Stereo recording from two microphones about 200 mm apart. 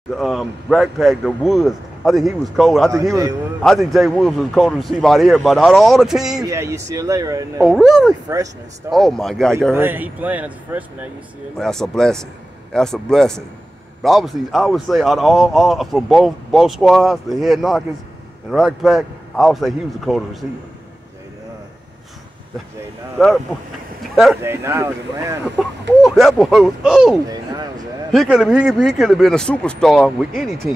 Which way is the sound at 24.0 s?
Centre (ahead or behind).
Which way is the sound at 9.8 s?
10° right (ahead or behind).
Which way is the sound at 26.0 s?
Centre (ahead or behind).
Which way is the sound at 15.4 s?
Centre (ahead or behind).